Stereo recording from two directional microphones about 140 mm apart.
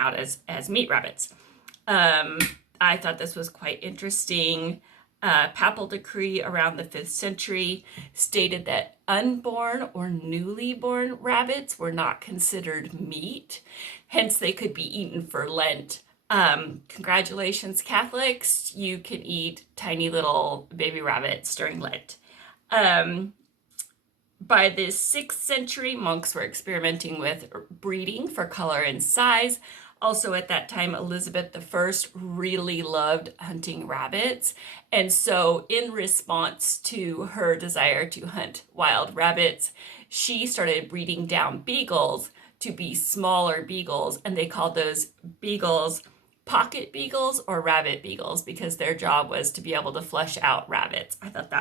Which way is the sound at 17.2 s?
15° right (ahead or behind).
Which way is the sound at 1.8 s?
15° right (ahead or behind).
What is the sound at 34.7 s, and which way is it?
Speech, 15° right (ahead or behind).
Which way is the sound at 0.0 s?
15° right (ahead or behind).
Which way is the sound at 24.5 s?
15° right (ahead or behind).